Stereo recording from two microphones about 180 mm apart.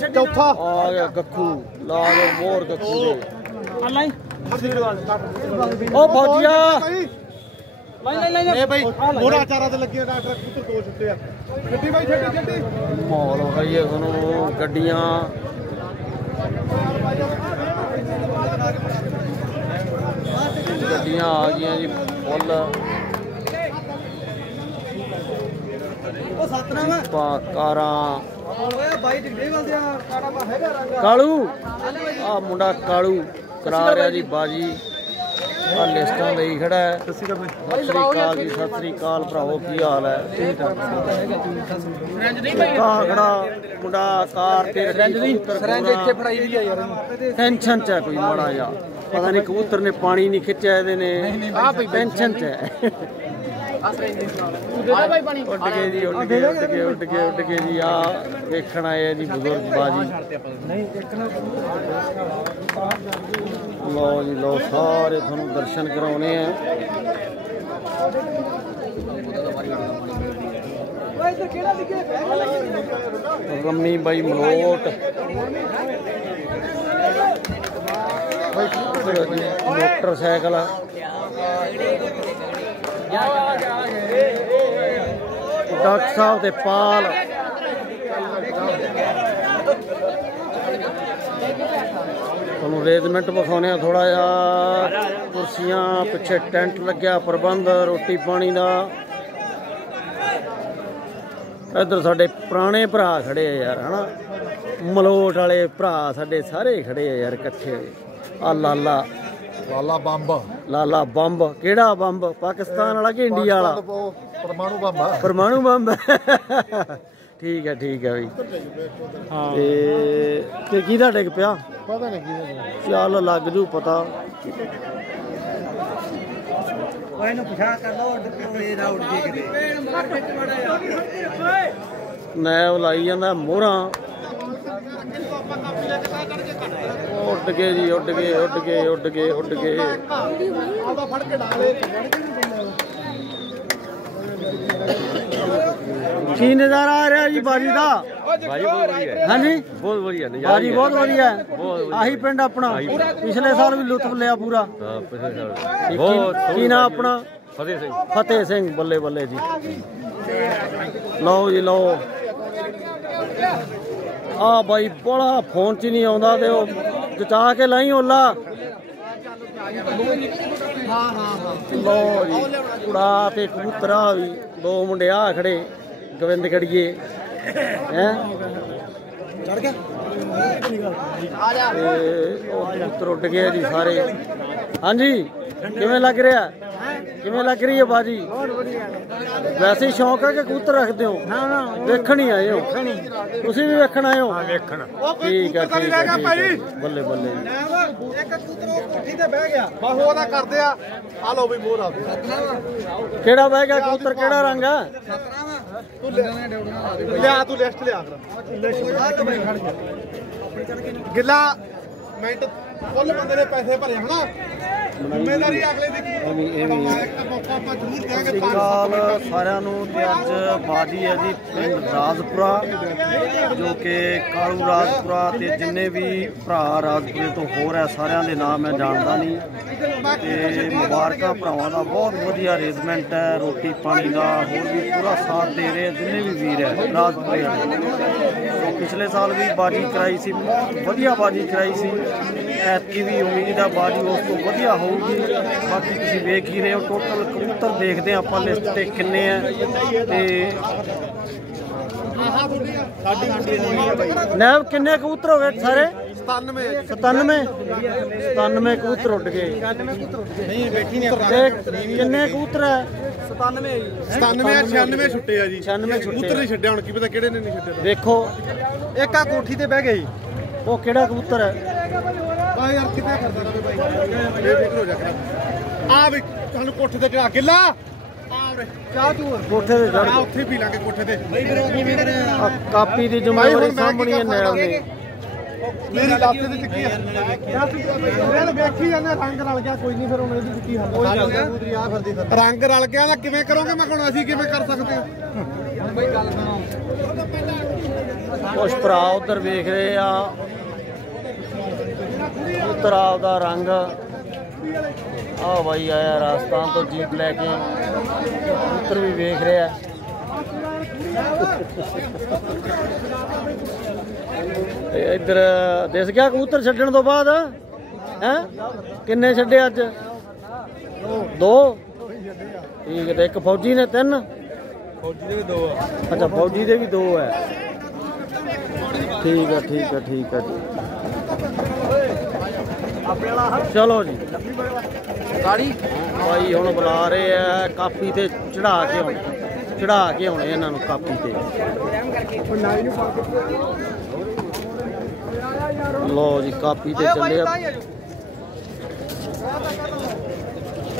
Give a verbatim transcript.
चौथा आ गया कक्कू लाल मोर कक्कू ओ फौजिया नहीं भाई मोरा चारा ते लगे डॉक्टर पुत्र दो छुट्टे आ गड्डी भाई छड्डी छड्डी माहौल खाइए सुनो गड्डियां गड्डियां आ गई जी फुल कारां कालू आ मुंडा कालू करा रहा जी बाजी आ लिस्टां लई खड़ा है। सत श्री अकाल जी सत श्री अकाल भरावो की हाल है खड़ा मुंडा कार ते टेंशन च कोई माड़ा जा पता नहीं कबूतर ने पानी नहीं खिंचा ने टेंशन च उड़ गए जी उड़ गए उड़ गए उड़ गए उड़ गए जी आ देखण आए जी बुजुर्ग बाजी लो जी लो सारे थानू दर्शन कराने हैं rummy by Malout motorcycle doctor साहब दे पाल तुहानू अरेंजमेंट विखाने थोड़ा जा कुर्सियां पिछे टेंट लग्या प्रबंध रोटी पानी का इधर साडे पुराने भरा खड़े यार है ना मलोट वाले भरा साडे सारे खड़े यार इकट्ठे आ लाला लाला बंब लाला बंब केड़ा बंब पाकिस्तान वाला कि इंडिया वाला परमाणु बंब परमाणु बंब ठीक है ठीक है भाई ते किहदा डिग पिया पता नहीं किहदा चल लग जू पता नैब लाई जांदा मोहरा उड़ गए जी उड़ गए उड़ गए उड़ गए उड़ गए की नजारा आ रहा जी बाजी का हाँ जी बहुत बढ़िया बाजी बहुत बढ़िया आही पिंड अपना पिछले साल भी लुत्फ लिया पूरा की ना अपना फतेह सिंह फतेह सिंह बल्ले बल्ले जी लो जी लो आ भाई बड़ा फोन च नहीं आउंदा ते ओ जचा के लाई ओला लो जी कुड़ा ते कबूतरा भी दो मुंडे आ खड़े गोविंद खड़िए हैं चढ़ गया पुत्र उठ गए जी सारे। हाँ जी किवें लग रहा किवें लग रही है बाजी? वैसे ही शौक है कि कबूतर रखते हो? वेखण ही आए हो? तुसीं भी वेखण आए हो? ठीक है ठीक है बल्ले बल्ले केड़ा बह गया कबूतर? केड़ा रंग है? गिला मिनट फुल बंदे ने पैसे भरे है ना जिम्मेदारी अगले दी सारिਆਂ ਨੂੰ ਤੇ ਅੱਜ ਬਾਜੀ है जी पिंड राजपुरा जो कि कालू राजपुरा ते जिन्ने भी भरा राजपुरे तो होर है सारिਆਂ ਦੇ नाम मैं जानता नहीं ते मुबारकां भरावां दा बहुत वधिया अरेंजमेंट है रोटी पानी का होर भी पूरा साथ दे रहे जिन्ने भी वीर है राजपुरे तो पिछले साल भी बाजी कराई सी बहुत वधिया बाजी कराई सी ऐतकी भी उम्मीद है बाजी उस तो वधिया होगी बाकी तुसीं वेख ही रहे हो टोटल कबूतर देखते हैं आपां लिस्ट ते किन्ने है ते नैब किन्ने कबूतर हो गए सारे? सतानवे सतानवे सतानवे कबूतर उड़ गए किन्ने कबूतर है? सतानवे सतानवे छियानवे छुट्टे है जी छियानवे कबूतर नहीं छड्डे हुण की पता किहड़े ने नहीं छड्डे देखो एक आ कोठी ते बह गई वो केड़ा कबूतर है? भाई यार कितना करदा रहे भाई बेफिक्र हो जा आ भी सानू कोठे ते चढ़ा गिला चाह तू कोठे ते चढ़ उत्थे पी लांगे कोठे ते भाई फिर ओ किवें करे कापी दी जिम्मेवारी सामणी है नैब ने मेरी लाते ते चक्की है मैं वेखी जाने रंग रल गया कोई नहीं फिर हुण इहदी चक्की हल हो गया आ फिरदी रंग रल गया ना किवें करोगे मैं हुण असि किवें कर सकते हां भाई गल सुनो कुछ भरा उधर वेख रहे आ कबूतर आपदा रंग आ भाई आया राजस्थान तो जीप लैके कबूतर भी वेख रहे हैं इधर दिस गया कबूतर छड्डण तो बाद हैं किन्ने छड्डे अज? दो ठीक है एक फौजी ने तीन फौजी दे भी दो अच्छा फौजी दे भी दो है ठीक है ठीक है ठीक है चलो जी गाड़ी भाई हुण बुला रहे हैं कापी ते चढ़ा के हुण चढ़ा के आने इन्हां नूं कापी ते लो जी कापी ते चले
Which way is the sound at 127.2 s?
65° left (ahead or behind).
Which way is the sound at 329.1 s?
25° left (ahead or behind).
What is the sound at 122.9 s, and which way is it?
Speech, 20° left (ahead or behind).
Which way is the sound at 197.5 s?
65° right (ahead or behind).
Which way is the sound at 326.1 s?
10° left (ahead or behind).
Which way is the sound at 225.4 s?
50° right (ahead or behind).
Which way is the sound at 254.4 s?
5° right (ahead or behind).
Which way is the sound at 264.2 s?
45° left (ahead or behind).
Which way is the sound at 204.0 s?
15° left (ahead or behind).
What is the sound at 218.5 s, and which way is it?
A man's voice, 10° right (ahead or behind).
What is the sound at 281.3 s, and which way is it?
A man's voice, 55° right (ahead or behind).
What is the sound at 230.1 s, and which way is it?
Speech, 55° right (ahead or behind).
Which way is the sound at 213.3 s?
40° right (ahead or behind).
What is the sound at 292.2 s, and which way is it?
Speech, 45° left (ahead or behind).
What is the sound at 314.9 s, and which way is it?
A man's voice, 5° left (ahead or behind).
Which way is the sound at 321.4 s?
5° left (ahead or behind).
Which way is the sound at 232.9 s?
15° right (ahead or behind).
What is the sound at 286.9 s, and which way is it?
Speech, 40° right (ahead or behind).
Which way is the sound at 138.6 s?
15° left (ahead or behind).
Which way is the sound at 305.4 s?
10° right (ahead or behind).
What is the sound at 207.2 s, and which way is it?
Speech, centre (ahead or behind).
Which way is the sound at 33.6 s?
10° left (ahead or behind).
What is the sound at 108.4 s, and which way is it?
A man's voice, 30° left (ahead or behind).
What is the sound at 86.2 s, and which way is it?
Speech, 10° left (ahead or behind).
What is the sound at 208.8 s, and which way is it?
Speech, 55° right (ahead or behind).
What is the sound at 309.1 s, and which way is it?
A man's voice, 5° right (ahead or behind).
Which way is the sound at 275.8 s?
55° left (ahead or behind).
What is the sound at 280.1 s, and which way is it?
A man's voice, 60° left (ahead or behind).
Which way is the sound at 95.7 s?
10° left (ahead or behind).